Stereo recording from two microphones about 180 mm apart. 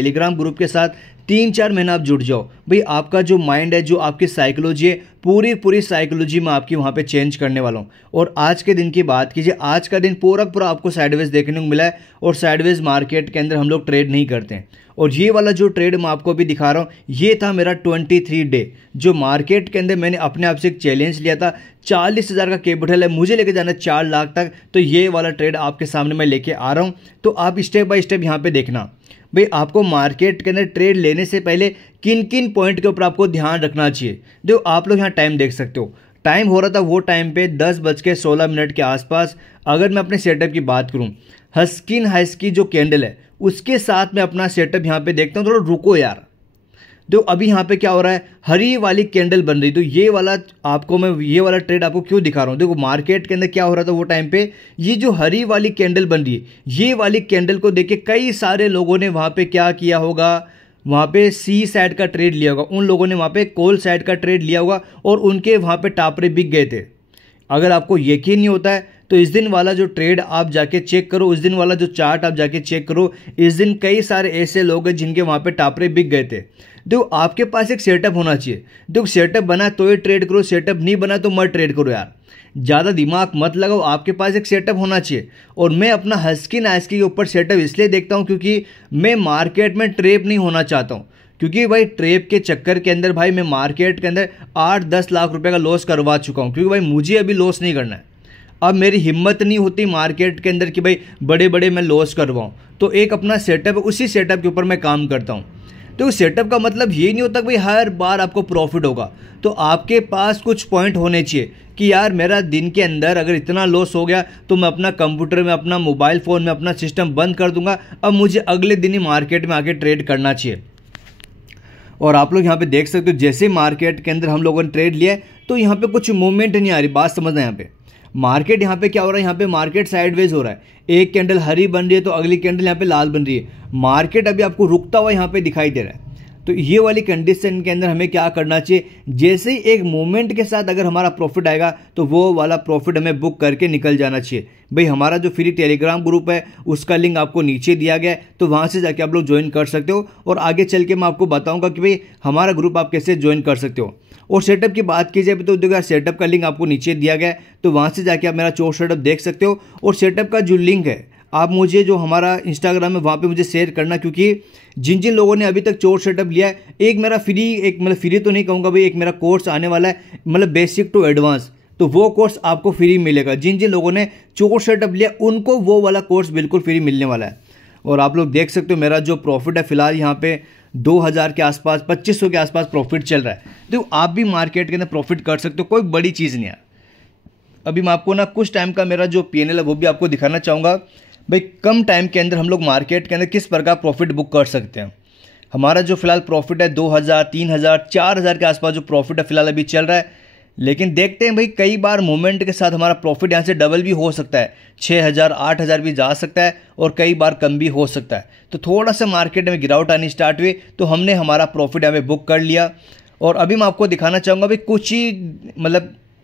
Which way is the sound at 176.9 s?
5° left (ahead or behind).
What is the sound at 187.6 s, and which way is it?
A man's voice, 5° left (ahead or behind).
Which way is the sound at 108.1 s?
Centre (ahead or behind).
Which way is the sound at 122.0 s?
5° left (ahead or behind).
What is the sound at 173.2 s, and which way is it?
A man's voice, centre (ahead or behind).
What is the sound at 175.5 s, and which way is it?
Speech, 5° right (ahead or behind).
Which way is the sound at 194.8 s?
15° left (ahead or behind).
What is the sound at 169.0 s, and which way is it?
Speech, 5° right (ahead or behind).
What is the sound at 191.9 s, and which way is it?
Speech, 10° left (ahead or behind).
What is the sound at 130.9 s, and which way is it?
A man's voice, centre (ahead or behind).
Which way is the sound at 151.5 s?
Centre (ahead or behind).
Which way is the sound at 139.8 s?
15° right (ahead or behind).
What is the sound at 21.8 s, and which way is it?
A man's voice, 5° left (ahead or behind).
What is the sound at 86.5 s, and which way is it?
A man's voice, 5° left (ahead or behind).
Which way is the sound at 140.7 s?
5° right (ahead or behind).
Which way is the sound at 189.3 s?
10° left (ahead or behind).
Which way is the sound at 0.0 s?
10° left (ahead or behind).